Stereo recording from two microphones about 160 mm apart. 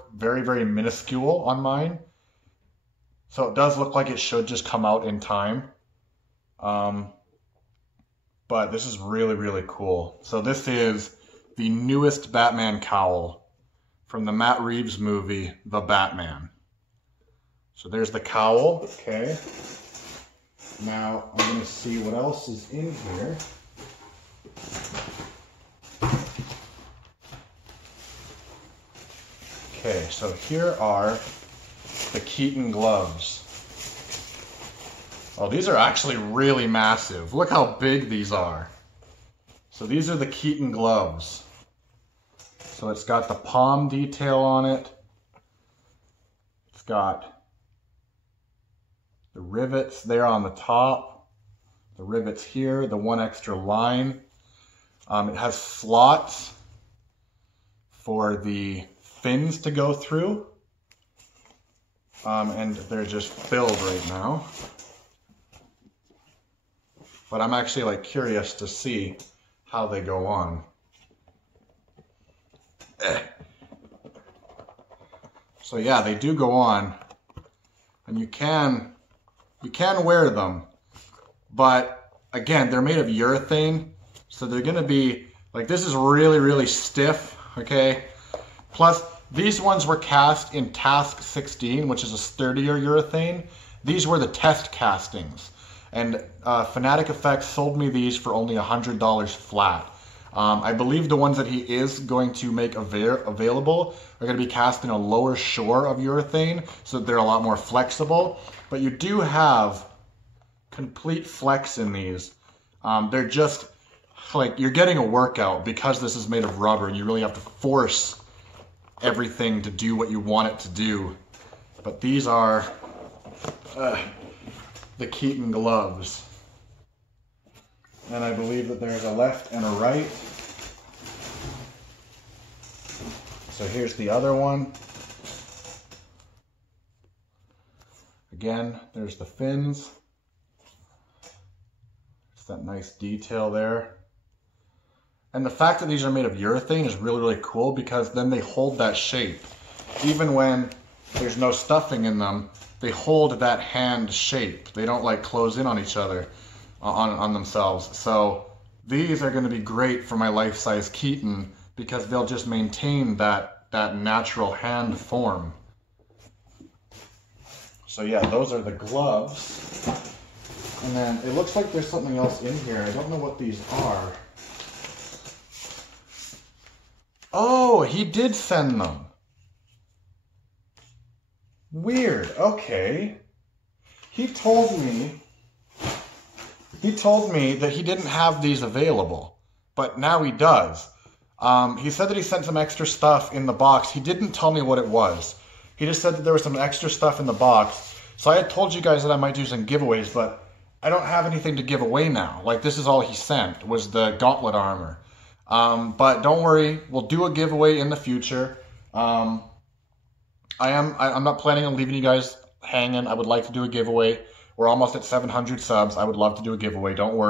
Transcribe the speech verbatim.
very, very minuscule on mine. So it does look like it should just come out in time. Um, but this is really, really cool. So this is the newest Batman cowl from the Matt Reeves movie, The Batman. So there's the cowl, okay. Now I'm gonna see what else is in here. Okay, so here are the Keaton gloves. Oh, these are actually really massive. Look how big these are. So these are the Keaton gloves. So it's got the palm detail on it. It's got the rivets there on the top. The rivets here, the one extra line. Um, it has slots for the fins to go through. Um, and they're just filled right now. But I'm actually like curious to see how they go on. Eh. So yeah, they do go on, and you can you can wear them, but again, they're made of urethane, so they're gonna be like, this is really, really stiff, okay? Plus, these ones were cast in Task sixteen, which is a sturdier urethane. These were the test castings. And uh, Fanatic Effects sold me these for only one hundred dollars flat. Um, I believe the ones that he is going to make av available are going to be cast in a lower shore of urethane, so they're a lot more flexible. But you do have complete flex in these. Um, they're just like, you're getting a workout because this is made of rubber, and you really have to force everything to do what you want it to do. But these are uh, the Keaton gloves. And I believe that there's a left and a right. So here's the other one. Again, there's the fins. It's that nice detail there. And the fact that these are made of urethane is really, really cool, because then they hold that shape. Even when there's no stuffing in them, they hold that hand shape. They don't like close in on each other, on, on themselves. So these are going to be great for my life-size Keaton, because they'll just maintain that, that natural hand form. So yeah, those are the gloves. And then it looks like there's something else in here. I don't know what these are. Oh, he did send them. Weird. Okay. He told me, he told me that he didn't have these available, but now he does. Um, he said that he sent some extra stuff in the box. He didn't tell me what it was. He just said that there was some extra stuff in the box. So I had told you guys that I might do some giveaways, but I don't have anything to give away now. Like, this is all he sent, was the gauntlet armor. Um, but don't worry, we'll do a giveaway in the future. Um, I am, I, I'm not planning on leaving you guys hanging. I would like to do a giveaway. We're almost at seven hundred subs. I would love to do a giveaway, don't worry.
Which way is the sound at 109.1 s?
20° left (ahead or behind).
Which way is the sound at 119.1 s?
5° right (ahead or behind).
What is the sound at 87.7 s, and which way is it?
Speech, centre (ahead or behind).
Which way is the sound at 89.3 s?
5° left (ahead or behind).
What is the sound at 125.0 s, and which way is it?
Speech, 5° left (ahead or behind).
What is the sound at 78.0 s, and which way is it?
Speech, centre (ahead or behind).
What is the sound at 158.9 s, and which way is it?
Speech, centre (ahead or behind).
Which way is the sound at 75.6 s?
Centre (ahead or behind).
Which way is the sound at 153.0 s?
Centre (ahead or behind).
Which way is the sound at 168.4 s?
15° left (ahead or behind).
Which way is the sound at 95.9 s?
Centre (ahead or behind).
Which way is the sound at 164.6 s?
25° left (ahead or behind).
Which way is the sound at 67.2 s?
Centre (ahead or behind).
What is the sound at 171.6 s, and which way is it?
Speech, 30° left (ahead or behind).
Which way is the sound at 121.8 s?
Centre (ahead or behind).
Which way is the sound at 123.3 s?
5° left (ahead or behind).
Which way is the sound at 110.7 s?
Centre (ahead or behind).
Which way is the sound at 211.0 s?
5° left (ahead or behind).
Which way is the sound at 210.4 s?
5° left (ahead or behind).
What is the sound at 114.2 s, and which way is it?
Speech, centre (ahead or behind).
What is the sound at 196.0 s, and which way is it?
A man's voice, 10° left (ahead or behind).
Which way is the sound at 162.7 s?
Centre (ahead or behind).